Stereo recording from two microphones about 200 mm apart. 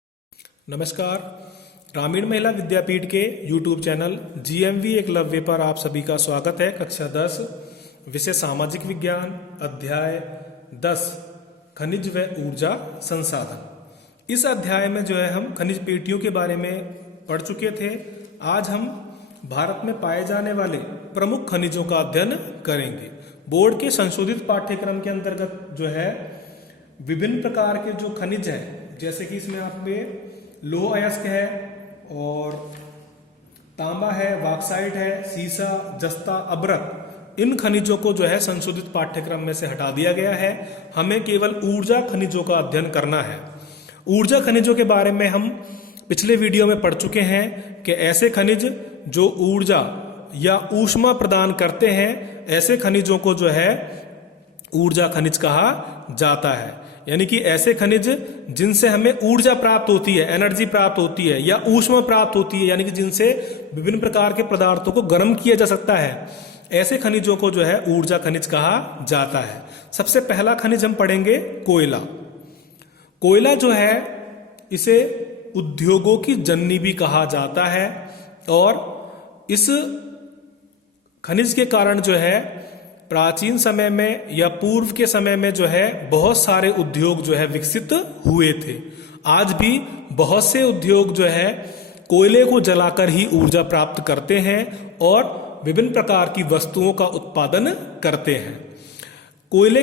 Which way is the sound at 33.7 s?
55° left (ahead or behind).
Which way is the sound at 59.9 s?
55° left (ahead or behind).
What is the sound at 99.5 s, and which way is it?
A man's voice, 60° left (ahead or behind).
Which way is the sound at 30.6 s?
55° left (ahead or behind).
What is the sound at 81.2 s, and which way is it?
A man's voice, 55° left (ahead or behind).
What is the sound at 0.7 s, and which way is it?
A man's voice, 55° left (ahead or behind).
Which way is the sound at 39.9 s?
55° left (ahead or behind).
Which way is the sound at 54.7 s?
55° left (ahead or behind).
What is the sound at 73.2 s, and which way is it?
A man's voice, 55° left (ahead or behind).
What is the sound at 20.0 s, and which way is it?
A man's voice, 55° left (ahead or behind).